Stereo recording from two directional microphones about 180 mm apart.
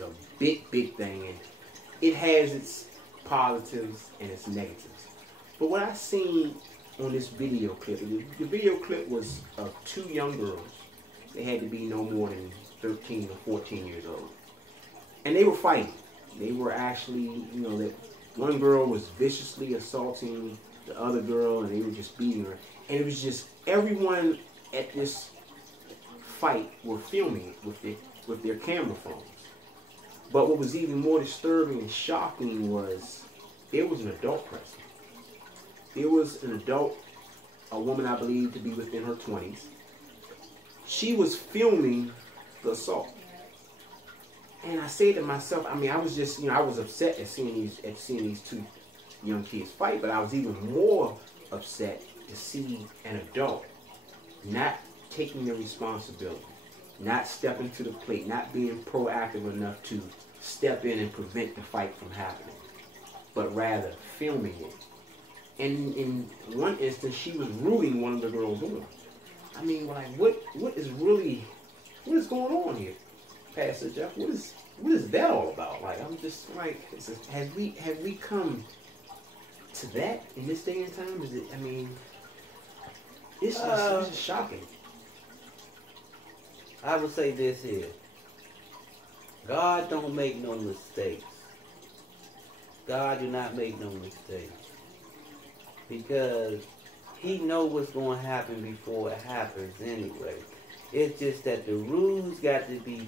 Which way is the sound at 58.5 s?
15° right (ahead or behind).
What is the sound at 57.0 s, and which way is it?
Speech, 15° right (ahead or behind).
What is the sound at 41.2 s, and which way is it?
Speech, 15° right (ahead or behind).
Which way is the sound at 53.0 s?
15° right (ahead or behind).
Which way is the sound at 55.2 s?
10° right (ahead or behind).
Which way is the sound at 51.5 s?
15° right (ahead or behind).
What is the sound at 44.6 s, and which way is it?
Speech, 15° right (ahead or behind).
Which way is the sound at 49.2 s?
15° right (ahead or behind).